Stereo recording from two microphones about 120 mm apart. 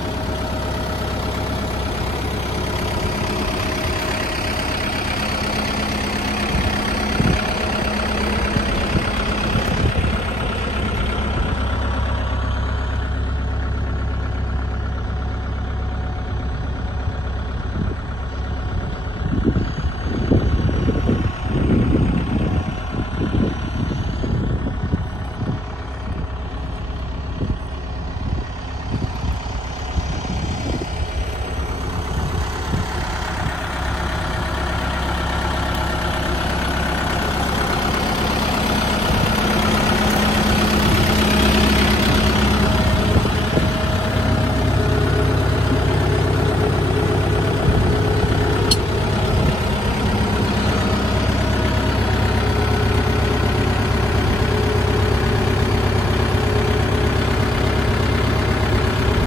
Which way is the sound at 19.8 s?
60° left (ahead or behind).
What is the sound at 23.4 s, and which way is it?
Vehicle, 65° left (ahead or behind).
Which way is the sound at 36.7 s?
20° left (ahead or behind).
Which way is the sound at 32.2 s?
55° right (ahead or behind).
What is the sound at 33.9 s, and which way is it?
Vehicle, centre (ahead or behind).